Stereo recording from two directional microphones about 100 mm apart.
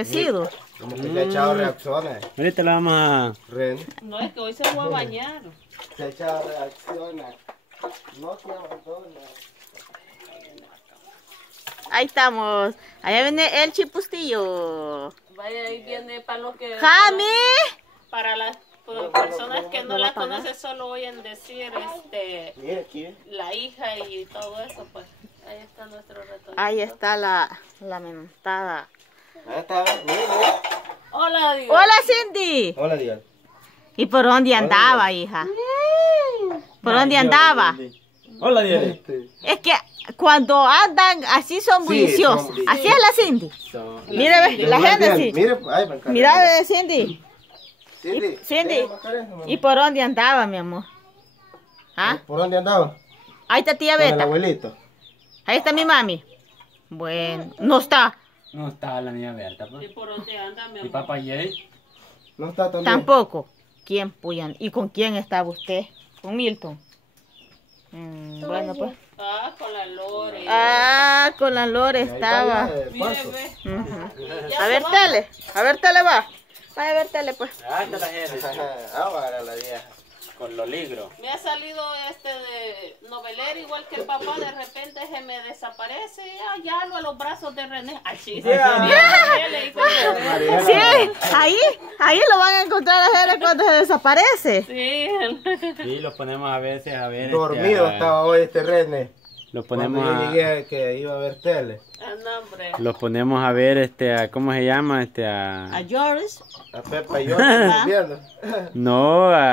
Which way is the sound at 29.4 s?
10° right (ahead or behind).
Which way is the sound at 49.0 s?
35° left (ahead or behind).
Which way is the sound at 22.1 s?
5° left (ahead or behind).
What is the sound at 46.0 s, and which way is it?
A child's voice, 20° left (ahead or behind).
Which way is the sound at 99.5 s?
35° right (ahead or behind).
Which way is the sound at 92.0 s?
20° left (ahead or behind).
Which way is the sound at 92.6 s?
45° left (ahead or behind).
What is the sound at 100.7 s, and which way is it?
Speech, 25° left (ahead or behind).